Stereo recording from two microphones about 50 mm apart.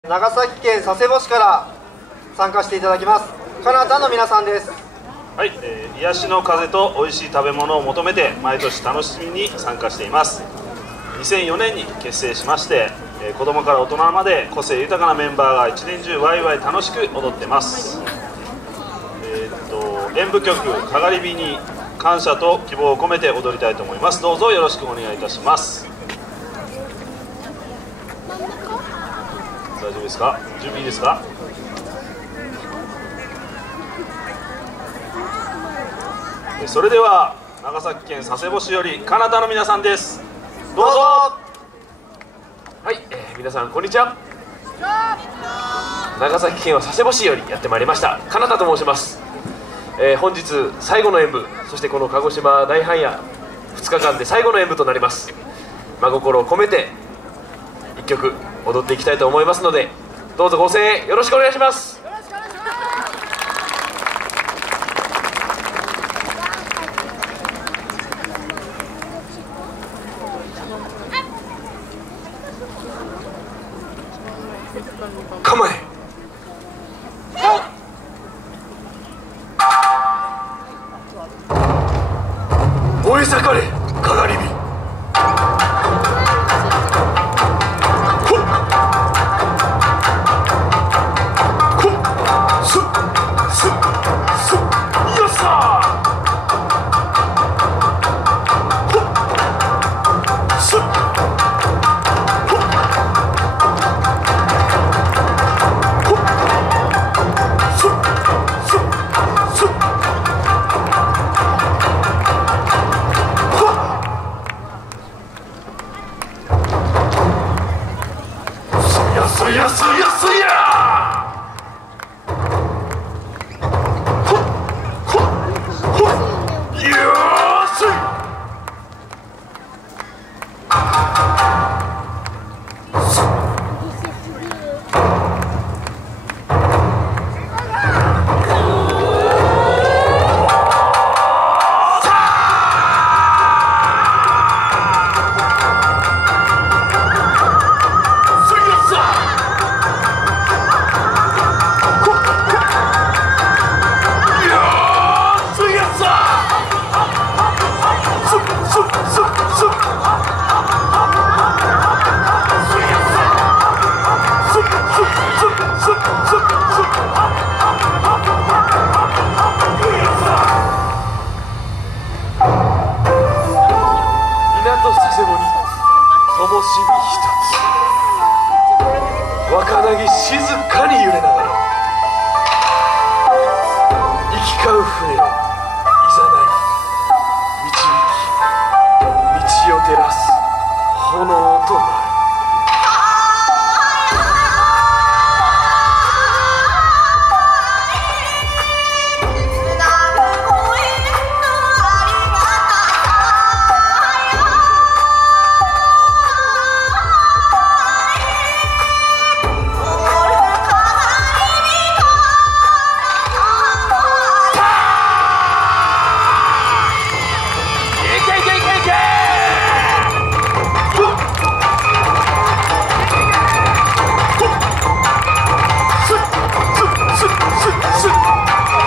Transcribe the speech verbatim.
長崎県佐世保市から参加していただきますカナダの皆さんです。はい、えー、癒しの風と美味しい食べ物を求めて毎年楽しみに参加しています。にせんよねんに結成しまして、えー、子供から大人まで個性豊かなメンバーが一年中ワイワイ楽しく踊ってます。えー、っと演舞曲「かがり火」に感謝と希望を込めて踊りたいと思います。どうぞよろしくお願いいたします。大丈夫ですか？準備いいですか？それでは長崎県佐世保市よりカナダの皆さんです。どうぞ。はい、えー、皆さんこんにちは。長崎県は佐世保市よりやってまいりましたカナダと申します。えー、本日最後の演舞、そしてこの鹿児島大般若ふつかかんで最後の演舞となります。真心を込めていっきょく踊っていきたいと思いますので、どうぞご声援よろしくお願いします。構え。燃え盛れかがり火。すやすやすやほっほっほっよーし佐世保に灯火一つ、若凪静かに揺れながら行き交う船をいざない導き、道を照らす炎となる。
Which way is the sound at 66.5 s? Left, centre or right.
Left.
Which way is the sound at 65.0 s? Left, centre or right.
Left.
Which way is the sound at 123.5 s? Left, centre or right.
Centre.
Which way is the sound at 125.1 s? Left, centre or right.
Centre.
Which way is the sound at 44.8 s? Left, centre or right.
Centre.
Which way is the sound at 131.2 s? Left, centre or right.
Centre.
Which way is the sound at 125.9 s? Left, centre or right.
Centre.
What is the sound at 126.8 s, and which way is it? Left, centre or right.
Music, centre.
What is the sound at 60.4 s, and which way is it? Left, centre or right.
A man's voice, centre.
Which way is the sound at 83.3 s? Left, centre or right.
Centre.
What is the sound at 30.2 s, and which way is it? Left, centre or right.
Speech, centre.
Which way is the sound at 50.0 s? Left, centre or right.
Centre.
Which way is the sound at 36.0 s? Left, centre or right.
Left.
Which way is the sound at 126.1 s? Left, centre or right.
Left.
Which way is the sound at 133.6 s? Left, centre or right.
Right.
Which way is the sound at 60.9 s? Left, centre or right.
Centre.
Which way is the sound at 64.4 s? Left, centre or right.
Left.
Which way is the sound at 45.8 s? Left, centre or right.
Centre.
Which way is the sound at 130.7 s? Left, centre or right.
Centre.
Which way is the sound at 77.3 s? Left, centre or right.
Centre.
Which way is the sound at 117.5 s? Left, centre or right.
Right.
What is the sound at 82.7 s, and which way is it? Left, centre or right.
Vehicle, centre.